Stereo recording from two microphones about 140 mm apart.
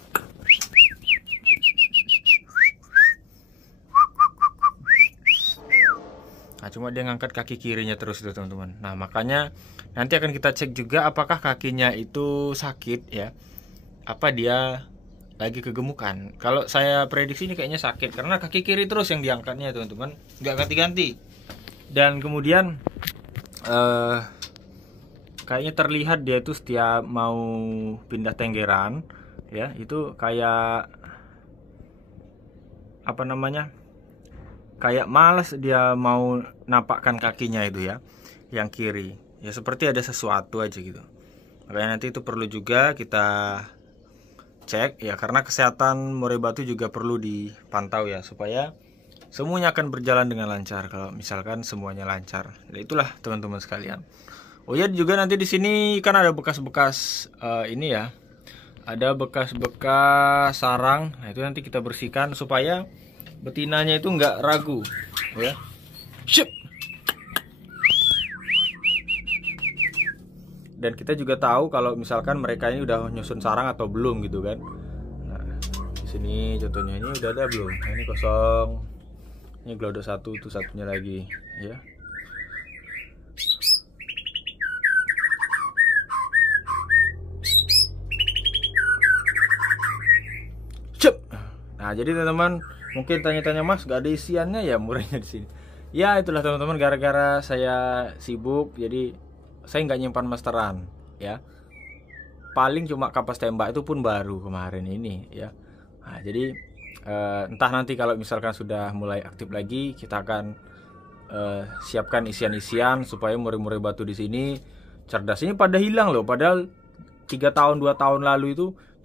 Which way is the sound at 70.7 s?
15° right (ahead or behind).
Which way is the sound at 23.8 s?
20° right (ahead or behind).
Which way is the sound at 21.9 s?
45° right (ahead or behind).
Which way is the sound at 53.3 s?
20° right (ahead or behind).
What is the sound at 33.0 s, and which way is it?
A man's voice, 60° right (ahead or behind).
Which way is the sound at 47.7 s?
25° right (ahead or behind).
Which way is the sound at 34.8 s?
55° right (ahead or behind).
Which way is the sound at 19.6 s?
Centre (ahead or behind).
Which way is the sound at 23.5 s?
15° right (ahead or behind).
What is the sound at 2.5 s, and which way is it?
Whistling, 20° right (ahead or behind).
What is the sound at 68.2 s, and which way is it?
Whistling, centre (ahead or behind).